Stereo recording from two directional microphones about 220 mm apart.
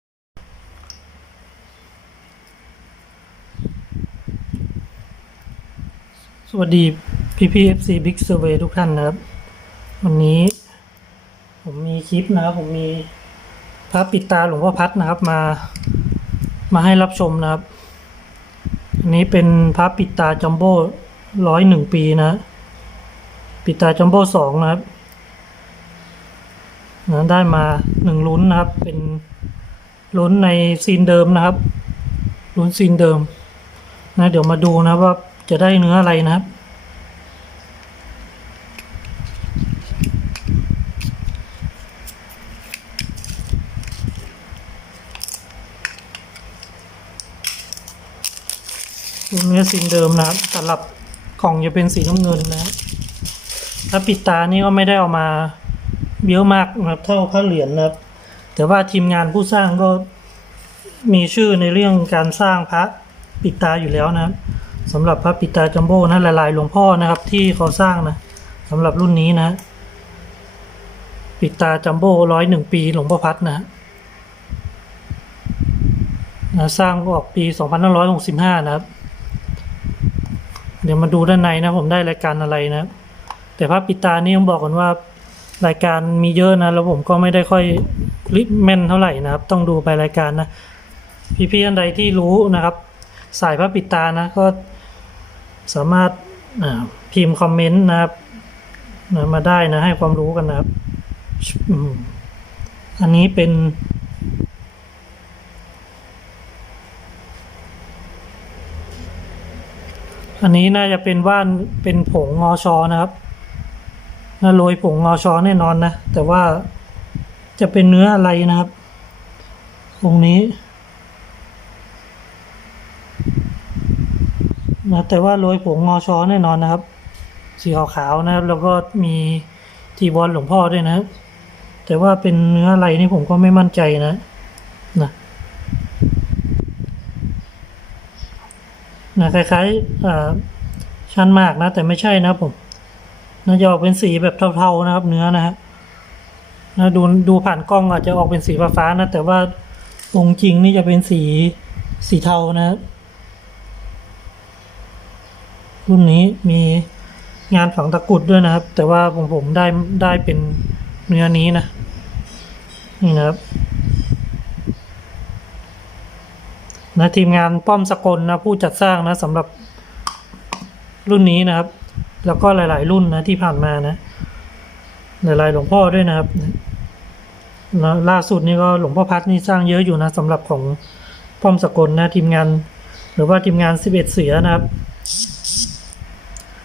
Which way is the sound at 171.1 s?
5° left (ahead or behind).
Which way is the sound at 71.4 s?
Centre (ahead or behind).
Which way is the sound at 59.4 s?
20° right (ahead or behind).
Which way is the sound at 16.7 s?
Centre (ahead or behind).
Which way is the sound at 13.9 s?
25° right (ahead or behind).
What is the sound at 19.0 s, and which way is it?
Speech, centre (ahead or behind).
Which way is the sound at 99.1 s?
Centre (ahead or behind).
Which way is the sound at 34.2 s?
Centre (ahead or behind).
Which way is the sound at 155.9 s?
25° right (ahead or behind).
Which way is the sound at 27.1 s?
5° right (ahead or behind).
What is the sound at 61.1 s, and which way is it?
Speech, 5° left (ahead or behind).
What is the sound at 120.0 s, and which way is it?
Speech, 20° left (ahead or behind).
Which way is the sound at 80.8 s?
Centre (ahead or behind).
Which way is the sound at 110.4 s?
5° left (ahead or behind).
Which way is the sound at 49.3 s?
5° right (ahead or behind).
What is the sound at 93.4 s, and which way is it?
A man's voice, 5° left (ahead or behind).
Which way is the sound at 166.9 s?
5° right (ahead or behind).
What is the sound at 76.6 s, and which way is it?
A man's voice, centre (ahead or behind).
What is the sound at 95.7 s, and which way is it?
A man's voice, centre (ahead or behind).